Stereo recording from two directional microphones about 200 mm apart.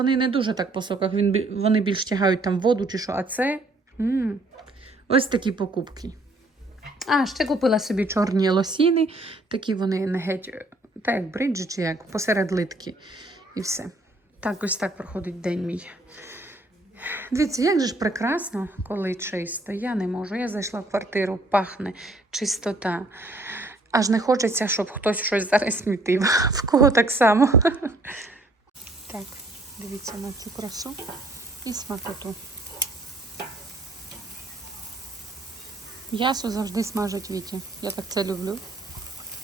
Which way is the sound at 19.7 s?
10° right (ahead or behind).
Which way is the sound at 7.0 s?
Centre (ahead or behind).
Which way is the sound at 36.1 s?
20° right (ahead or behind).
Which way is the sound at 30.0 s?
15° right (ahead or behind).